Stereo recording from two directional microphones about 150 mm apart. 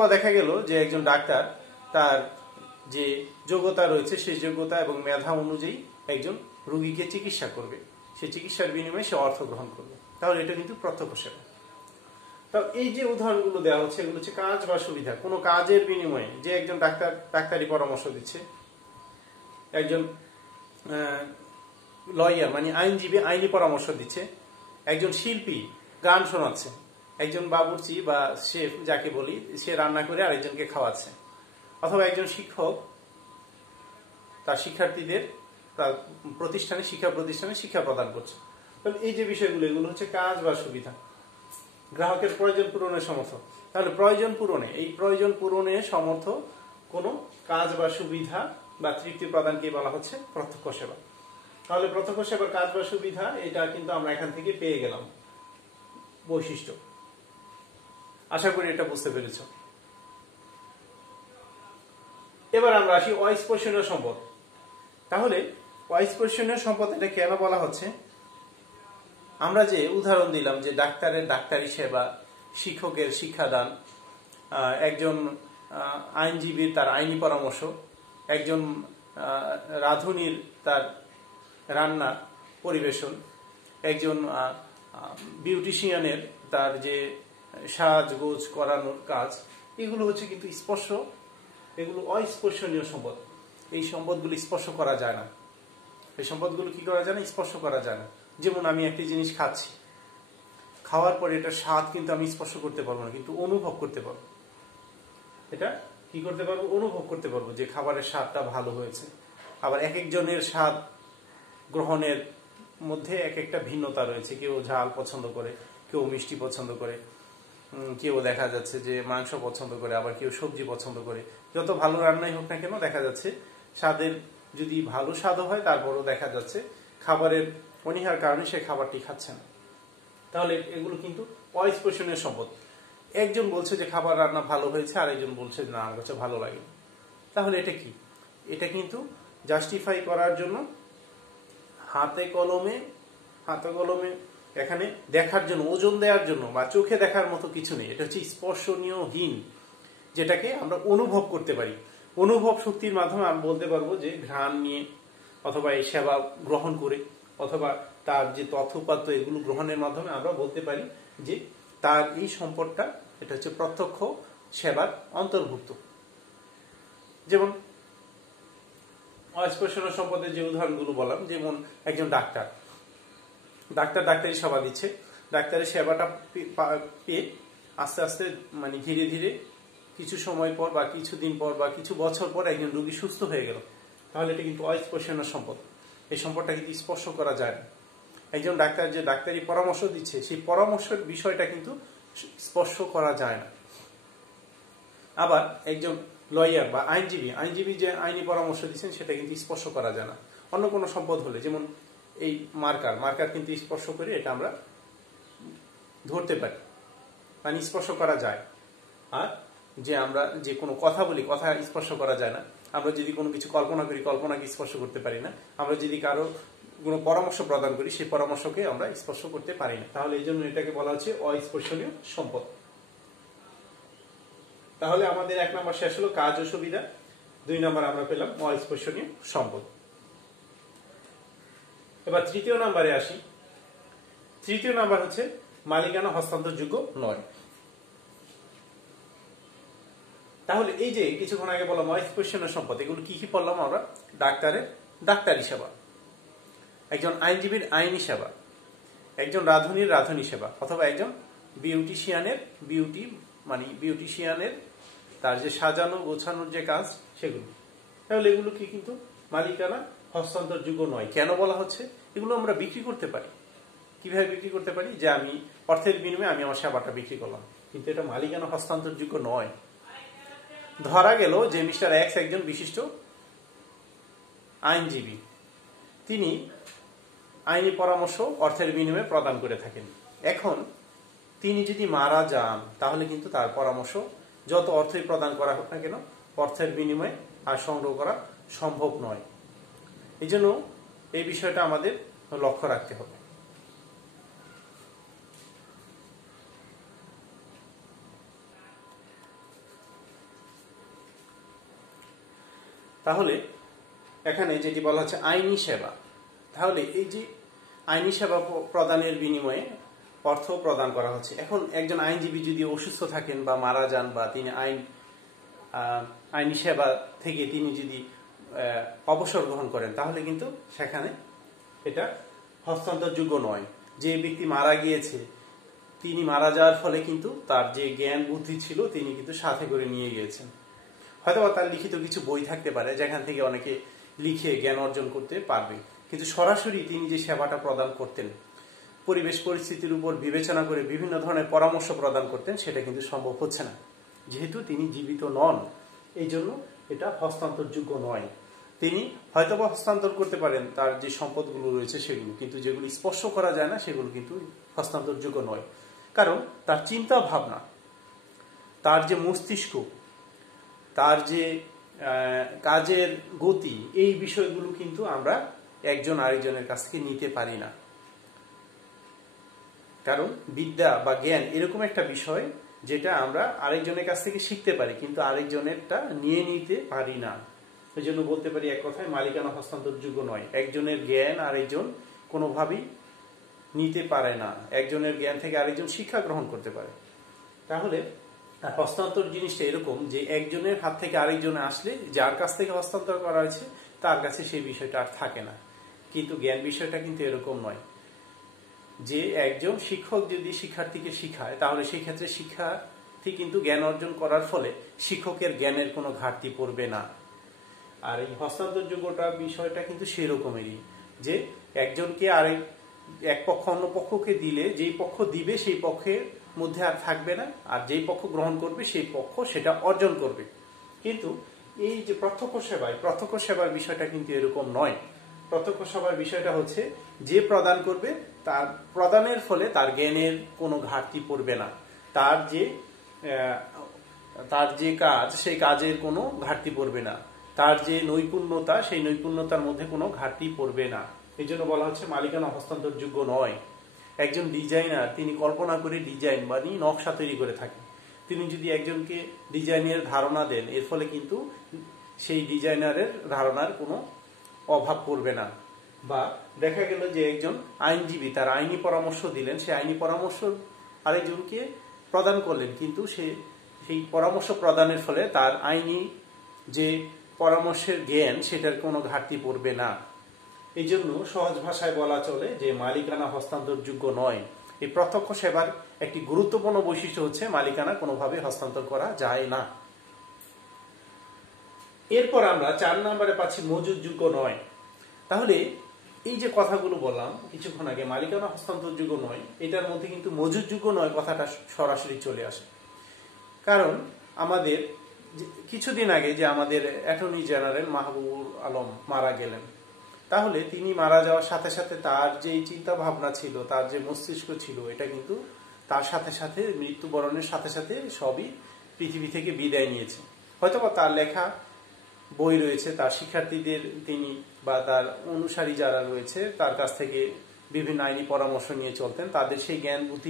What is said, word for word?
দেখা গেল যে একজন ডাক্তার তার যে যোগ্যতা রয়েছে সেই যোগ্যতা এবং মেধা অনুযায়ী একজন রোগীকে চিকিৎসা করবে, সেই চিকিৎসার বিনিময়ে সে অর্থ গ্রহণ করবে, তাহলে এটা কিন্তু প্রত্যক্ষ সেবা। তো এই যে উদাহরণগুলো দেওয়া হচ্ছে এগুলো হচ্ছে কাজ বা সুবিধা। কোনো কাজের বিনিময়ে যে একজন ডাক্তার ডাক্তারি পরামর্শ দিচ্ছে, একজন লয়ার মানে আইনজীবী আইনি পরামর্শ দিচ্ছে, একজন শিল্পী গান শোনাচ্ছে, একজন বাবুর্চি বা শেফ যাকে বলি সে রান্না করে আরেকজনকে খাওয়াচ্ছে, অথবা একজন শিক্ষক তার শিক্ষার্থীদের তার প্রতিষ্ঠানে শিক্ষা প্রতিষ্ঠানে শিক্ষা প্রদান করছে। তাহলে এই যে বিষয়গুলো এগুলো হচ্ছে কাজ বা সুবিধা। গ্রাহকের প্রয়োজন পূরণের সমর্থ, তাহলে প্রয়োজন পূরণে এই প্রয়োজন পূরণে সমর্থ কোনো কাজ বা সুবিধা বা তৃপ্তি প্রদানকে বলা হচ্ছে প্রত্যক্ষ সেবা। তাহলে প্রত্যক্ষ সেবার কাজ বা সুবিধা এটা কিন্তু আমরা এখান থেকে পেয়ে গেলাম বৈশিষ্ট্য। আশা করি এটা বুঝতে পেরেছ। এবার আমরা আসি অস্পর্শনীয় সম্পদ। তাহলে অস্পর্শনীয় সম্পদ এটা কেন বলা হচ্ছে? আমরা যে উদাহরণ দিলাম যে ডাক্তারের ডাক্তারি সেবা, শিক্ষকের শিক্ষাদান, একজন আইনজীবীর তার আইনি পরামর্শ, একজন রাঁধুনির তার রান্না পরিবেশন, একজন বিউটিশিয়ানের তার যে সাজগোজ করানোর কাজ, এগুলো হচ্ছে কিন্তু স্পর্শ, এগুলো অস্পর্শনীয় সম্পদ। এই সম্পদগুলো স্পর্শ করা যায় না। এই সম্পদগুলো কি করা যায় না? স্পর্শ করা যায় না। যেমন আমি একটি জিনিস খাচ্ছি, খাওয়ার পরে এটা স্বাদ কিন্তু আমি স্পর্শ করতে পারবো না, কিন্তু অনুভব করতে পারবো। এটা কি করতে পারবো? অনুভব করতে পারবো যে খাবারের স্বাদটা ভালো হয়েছে। আবার এক একজনের স্বাদ গ্রহণের মধ্যে এক একটা ভিন্নতা রয়েছে। কেউ ঝাল পছন্দ করে, কেউ মিষ্টি পছন্দ করে, কেউ দেখা যাচ্ছে যে মাংস পছন্দ করে, আবার কেউ সবজি পছন্দ করে। যত ভালো রান্নাই হোক না কেন দেখা যাচ্ছে স্বাদের যদি ভালো স্বাদও হয় তারপরও দেখা যাচ্ছে খাবারের অনীহার কারণে সে খাবারটি খাচ্ছে না। তাহলে এগুলো কিন্তু অস্পর্শনীয় সম্পদ। একজন বলছে যে খাবার রান্না ভালো হয়েছে, আরেকজন বলছে না আমার কাছে ভালো লাগে। তাহলে এটা কি? এটা কিন্তু জাস্টিফাই করার জন্য হাতে কলমে হাতে কলমে এখানে দেখার জন্য, ওজন দেওয়ার জন্য বা চোখে দেখার মতো কিছু নেই। এটা হচ্ছে স্পর্শনীয়হীন, যেটাকে আমরা অনুভব করতে পারি। অনুভব শক্তির মাধ্যমে আমি বলতে পারবো যে ঘ্রাণ নিয়ে, অথবা এই সেবা গ্রহণ করে, অথবা তার যে তথ্যপাত্র এগুলো গ্রহণের মাধ্যমে আমরা বলতে পারি যে তার এই সম্পদটা এটা হচ্ছে প্রত্যক্ষ সেবার অন্তর্ভুক্ত। যেমন অস্পর্শনীয় সম্পদের যে উদাহরণগুলো বললাম, যেমন একজন ডাক্তার ডাক্তার ডাক্তারি সেবা দিচ্ছে, ডাক্তারের সেবাটা পেয়ে আস্তে আস্তে মানে ধীরে ধীরে কিছু সময় পর বা কিছুদিন পর বা কিছু বছর পর একজন রোগী সুস্থ হয়ে গেল। তাহলে এটা কিন্তু অস্পর্শনীয় সম্পদ। এই সম্পদটা কিন্তু স্পর্শ করা যায় না। একজন ডাক্তার যে ডাক্তারি পরামর্শ দিচ্ছে সেই পরামর্শের বিষয়টা কিন্তু স্পর্শ করা যায় না। আবার একজন লয়ার বা আইনজীবী আইনজীবী যে আইনি পরামর্শ দিচ্ছেন সেটা কিন্তু স্পর্শ করা যায় না। অন্য কোনো সম্পদ হলে, যেমন এই মার্কার মার্কার কিন্তু স্পর্শ করে এটা আমরা ধরতে পারি, মানে স্পর্শ করা যায়। আর যে আমরা যে কোনো কথা বলি, কথা স্পর্শ করা যায় না। আমরা যদি কোনো কিছু কল্পনা করি, কল্পনাকে স্পর্শ করতে পারি না। আমরা যদি কারো কোনো পরামর্শ প্রদান করি, সেই পরামর্শকে আমরা স্পর্শ করতে পারি না। তাহলে এই জন্য এটাকে বলা হচ্ছে অস্পর্শনীয় সম্পদ। তাহলে আমাদের এক নম্বর শেষ হলো কাজ ও সুবিধা, দুই নম্বর আমরা পেলাম অস্পর্শনীয় সম্পদ। এবার তৃতীয় নাম্বারে আসি। তৃতীয় নাম্বার হচ্ছে মালিকানা হস্তান্তরযোগ্য নয়। তাহলে এই যে কিছুক্ষণ আগে বললাম অস্পর্শনীয় সম্পদ, এগুলো কি কি পড়লাম আমরা? ডাক্তারের ডাক্তারি সেবা, একজন আইনজীবীর আইনি সেবা, একজন রাঁধুনির রাঁধুনি সেবা, অথবা একজন বিউটিশিয়ানের বিউটি মানে বিউটিশিয়ানের তার যে সাজানো গোছানোর যে কাজ সেগুলো। তাহলে এগুলো কি কিন্তু মালিকানা হস্তান্তরযোগ্য নয়। কেন বলা হচ্ছে? এগুলো আমরা বিক্রি করতে পারি। কিভাবে বিক্রি করতে পারি? যে আমি অর্থের বিনিময়ে আমি আমার সেবাটা বিক্রি করলাম, কিন্তু এটা মালিকানা হস্তান্তরযোগ্য নয়। ধরা গেল যে মিস্টার এক্স একজন বিশিষ্ট আইনজীবী, তিনি আইনি পরামর্শ অর্থের বিনিময়ে প্রদান করে থাকেন। এখন তিনি যদি মারা যান তাহলে কিন্তু তার পরামর্শ যত অর্থই প্রদান করা হোক না কেন অর্থের বিনিময়ে আর সংগ্রহ করা সম্ভব নয়। এই জন্য এই বিষয়টা আমাদের লক্ষ্য রাখতে হবে। তাহলে এখানে যেটি বলা হচ্ছে আইনি সেবা, তাহলে এই যে আইনি সেবা প্রদানের বিনিময়ে অর্থ প্রদান করা হচ্ছে। এখন একজন আইনজীবী যদি অসুস্থ থাকেন বা মারা যান বা তিনি আইন আইনি সেবা থেকে তিনি যদি অবসর গ্রহণ করেন তাহলে কিন্তু সেখানে এটা হস্তান্তরযোগ্য নয়। যে ব্যক্তি মারা গিয়েছে তিনি মারা যাওয়ার ফলে কিন্তু তার যে জ্ঞান বুদ্ধি ছিল তিনি কিন্তু সাথে করে নিয়ে গিয়েছেন। হয়তো তার লিখিত কিছু বই থাকতে পারে যেখান থেকে অনেকে লিখে জ্ঞান অর্জন করতে পারবে, কিন্তু সরাসরি তিনি যে সেবাটা প্রদান করতেন, পরিবেশ পরিস্থিতির উপর বিবেচনা করে বিভিন্ন ধরনের পরামর্শ প্রদান করতেন, সেটা কিন্তু সম্ভব হচ্ছে না। যেহেতু তিনি জীবিত নন এই জন্য এটা হস্তান্তরযোগ্য নয়। তিনি হয়তো বা হস্তান্তর করতে পারেন তার যে সম্পদগুলো রয়েছে সেগুলো, কিন্তু যেগুলো স্পর্শ করা যায় না সেগুলো কিন্তু হস্তান্তরযোগ্য নয়। কারণ তার চিন্তা ভাবনা, তার যে মস্তিষ্ক, তার যে কাজের গতি, এই বিষয়গুলো কিন্তু আমরা একজন আরেকজনের কাছ থেকে নিতে পারি না। কারণ বিদ্যা বা জ্ঞান এরকম একটা বিষয় যেটা আমরা আরেকজনের কাছ থেকে শিখতে পারি কিন্তু আরেকজনেরটা নিয়ে নিতে পারি না। এই জন্য বলতে পারি এক কথায় মালিকানা হস্তান্তরযোগ্য নয়। একজনের জ্ঞান আরেকজন কোনোভাবেই নিতে পারে না, একজনের জ্ঞান থেকে আরেকজন শিক্ষা গ্রহণ করতে পারে। তাহলে হস্তান্তর জিনিসটা এরকম যে একজনের হাত থেকে আরেকজনে আসলে যার কাছ থেকে হস্তান্তর করা হয়েছে তার কাছে সেই বিষয়টা আর থাকে না। কিন্তু জ্ঞান বিষয়টা কিন্তু এরকম নয় যে একজন শিক্ষক যদি শিক্ষার্থীকে শিখায় তাহলে সেই ক্ষেত্রে শিক্ষার্থী কিন্তু জ্ঞান অর্জন করার ফলে শিক্ষকের জ্ঞানের কোনো ঘাটতি পড়বে না। আর এই হস্তান্তরযোগ্যতা বিষয়টা কিন্তু সেরকমেরই যে একজনকে আরেক এক পক্ষ অন্য পক্ষকে দিলে যেই পক্ষ দিবে সেই পক্ষের মধ্যে আর থাকবে না, আর যেই পক্ষ গ্রহণ করবে সেই পক্ষ সেটা অর্জন করবে। কিন্তু এই যে প্রত্যক্ষ সেবায় প্রত্যক্ষ সেবার বিষয়টা কিন্তু এরকম নয়। প্রত্যক্ষ সেবার বিষয়টা হচ্ছে যে প্রদান করবে তার প্রদানের ফলে তার জ্ঞানের কোনো ঘাটতি পড়বে না, তার যে তার যে কাজ সেই কাজের কোনো ঘাটতি পড়বে না, তার যে নৈপুণ্যতা সেই নৈপুণ্যতার মধ্যে কোনো ঘাটতি পড়বে না। এই জন্য বলা হচ্ছে মালিকানা হস্তান্তরযোগ্য নয়। একজন ডিজাইনার তিনি কল্পনা করে ডিজাইন বা নকশা তৈরি করে থাকেন, তিনি যদি একজনকে ডিজাইনের ধারণা দেন এর ফলে কিন্তু সেই ডিজাইনারের ধারণার কোনো অভাব পড়বে না। বা দেখা গেল যে একজন আইনজীবী তার আইনি পরামর্শ দিলেন, সেই আইনি পরামর্শ আরেকজনকে প্রদান করলেন, কিন্তু সে সেই পরামর্শ প্রদানের ফলে তার আইনি যে পরামর্শের জ্ঞান সেটার কোনো ঘাটতি পড়বে না। এই জন্য সহজ ভাষায় বলা চলে যে মালিকানা হস্তান্তরযোগ্য নয়। এই প্রত্যক্ষ সেবার একটি গুরুত্বপূর্ণ বৈশিষ্ট্য হচ্ছে মালিকানা কোনোভাবে হস্তান্তর করা যায় না। এরপর আমরা চার নম্বরে পাচ্ছি মজুতযোগ্য নয়। তাহলে এই যে কথাগুলো বললাম কিছুক্ষণ আগে, মালিকানা হস্তান্তরযোগ্য নয়, এটার মধ্যে কিন্তু মজুতযোগ্য নয় কথাটা সরাসরি চলে আসে। কারণ আমাদের কিছুদিন আগে যে আমাদের অ্যাটর্নি জেনারেল মাহবুবুল আলম মারা গেলেন, তাহলে তিনি মারা যাওয়ার সাথে সাথে তার যে চিন্তা ভাবনা ছিল, তার যে মস্তিষ্ক ছিল, এটা কিন্তু তার সাথে সাথে মৃত্যুবরণের সাথে সাথে সবই পৃথিবী থেকে বিদায় নিয়েছে। হয়তোবা তার লেখা বই রয়েছে, তার শিক্ষার্থীদের তিনি বা তার অনুসারী যারা রয়েছে তার কাছ থেকে বিভিন্ন আইনি পরামর্শ নিয়ে চলতেন, তাদের সেই জ্ঞান বুদ্ধি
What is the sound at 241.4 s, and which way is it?
Speech, 15° right (ahead or behind).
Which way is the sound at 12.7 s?
15° right (ahead or behind).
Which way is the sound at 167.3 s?
20° right (ahead or behind).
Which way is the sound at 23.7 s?
15° right (ahead or behind).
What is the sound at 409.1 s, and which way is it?
Speech, 10° right (ahead or behind).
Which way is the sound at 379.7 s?
10° right (ahead or behind).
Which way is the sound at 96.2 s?
20° right (ahead or behind).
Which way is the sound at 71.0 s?
20° right (ahead or behind).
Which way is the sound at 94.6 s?
20° right (ahead or behind).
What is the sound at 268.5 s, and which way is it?
Speech, 20° right (ahead or behind).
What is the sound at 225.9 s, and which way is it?
Speech, 15° right (ahead or behind).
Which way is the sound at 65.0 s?
15° right (ahead or behind).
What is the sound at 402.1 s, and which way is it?
Speech, 20° right (ahead or behind).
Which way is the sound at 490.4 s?
20° right (ahead or behind).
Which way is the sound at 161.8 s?
20° right (ahead or behind).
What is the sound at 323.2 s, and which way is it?
Speech, 20° right (ahead or behind).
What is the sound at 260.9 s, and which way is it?
Speech, 20° right (ahead or behind).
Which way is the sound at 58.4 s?
20° right (ahead or behind).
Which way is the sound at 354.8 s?
25° right (ahead or behind).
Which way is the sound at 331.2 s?
20° right (ahead or behind).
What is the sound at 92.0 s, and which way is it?
A man's voice, 10° right (ahead or behind).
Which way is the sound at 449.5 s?
15° right (ahead or behind).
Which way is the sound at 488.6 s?
20° right (ahead or behind).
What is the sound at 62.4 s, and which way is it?
Speech, 15° right (ahead or behind).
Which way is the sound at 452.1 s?
15° right (ahead or behind).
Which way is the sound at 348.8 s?
20° right (ahead or behind).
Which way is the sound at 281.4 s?
20° right (ahead or behind).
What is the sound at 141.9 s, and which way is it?
A man's voice, 20° right (ahead or behind).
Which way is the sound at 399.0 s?
20° right (ahead or behind).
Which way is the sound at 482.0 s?
15° right (ahead or behind).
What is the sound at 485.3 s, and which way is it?
Speech, 20° right (ahead or behind).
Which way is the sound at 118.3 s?
20° right (ahead or behind).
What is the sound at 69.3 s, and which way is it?
A man's voice, 20° right (ahead or behind).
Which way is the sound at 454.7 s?
20° right (ahead or behind).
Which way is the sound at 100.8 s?
20° right (ahead or behind).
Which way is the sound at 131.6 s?
20° right (ahead or behind).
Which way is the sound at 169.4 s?
15° right (ahead or behind).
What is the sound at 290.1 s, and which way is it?
Speech, 15° right (ahead or behind).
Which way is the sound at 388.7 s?
15° right (ahead or behind).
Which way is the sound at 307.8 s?
20° right (ahead or behind).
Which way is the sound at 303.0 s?
20° right (ahead or behind).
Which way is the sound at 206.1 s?
25° right (ahead or behind).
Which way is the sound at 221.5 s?
10° right (ahead or behind).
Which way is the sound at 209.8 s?
20° right (ahead or behind).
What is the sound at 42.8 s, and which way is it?
Speech, 20° right (ahead or behind).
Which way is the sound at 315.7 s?
20° right (ahead or behind).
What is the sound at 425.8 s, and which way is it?
Speech, 15° right (ahead or behind).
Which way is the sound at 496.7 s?
20° right (ahead or behind).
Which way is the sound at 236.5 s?
30° right (ahead or behind).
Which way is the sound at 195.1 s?
20° right (ahead or behind).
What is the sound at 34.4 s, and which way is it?
Speech, 20° right (ahead or behind).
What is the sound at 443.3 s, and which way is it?
Speech, 15° right (ahead or behind).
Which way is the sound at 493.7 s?
25° right (ahead or behind).